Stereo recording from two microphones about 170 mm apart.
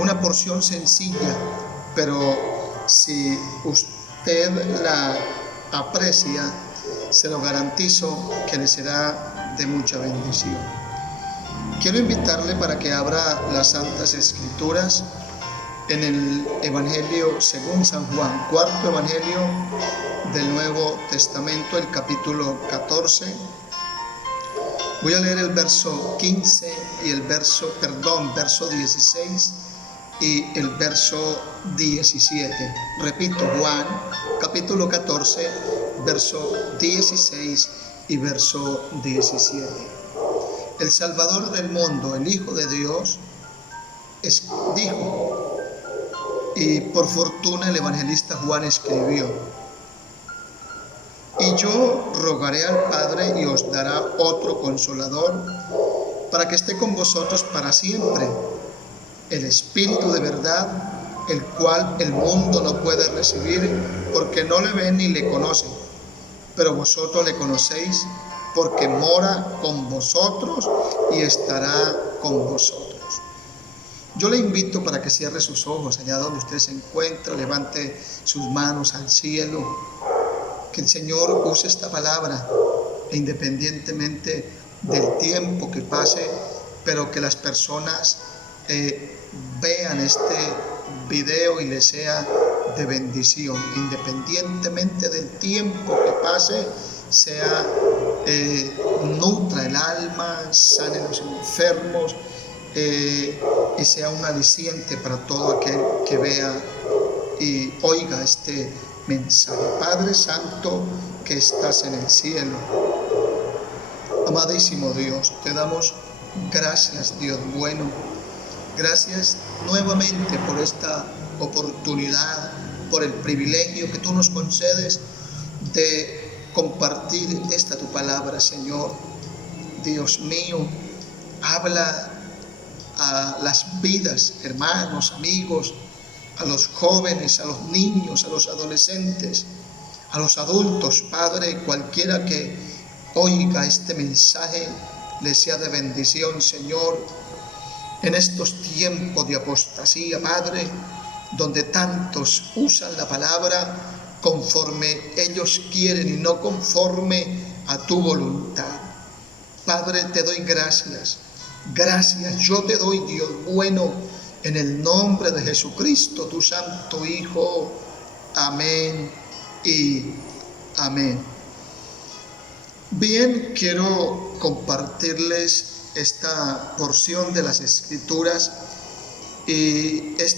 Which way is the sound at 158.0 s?
60° left (ahead or behind).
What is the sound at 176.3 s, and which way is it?
Speech, 30° left (ahead or behind).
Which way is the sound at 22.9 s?
30° left (ahead or behind).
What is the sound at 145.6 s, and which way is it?
A man's voice, 60° left (ahead or behind).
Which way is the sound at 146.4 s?
30° left (ahead or behind).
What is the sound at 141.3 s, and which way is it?
A man's voice, 60° left (ahead or behind).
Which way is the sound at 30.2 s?
60° left (ahead or behind).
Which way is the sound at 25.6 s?
30° left (ahead or behind).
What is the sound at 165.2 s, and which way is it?
A man's voice, 60° left (ahead or behind).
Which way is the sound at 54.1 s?
30° left (ahead or behind).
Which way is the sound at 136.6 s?
30° left (ahead or behind).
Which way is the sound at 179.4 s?
60° left (ahead or behind).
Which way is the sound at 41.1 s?
30° left (ahead or behind).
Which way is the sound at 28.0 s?
30° left (ahead or behind).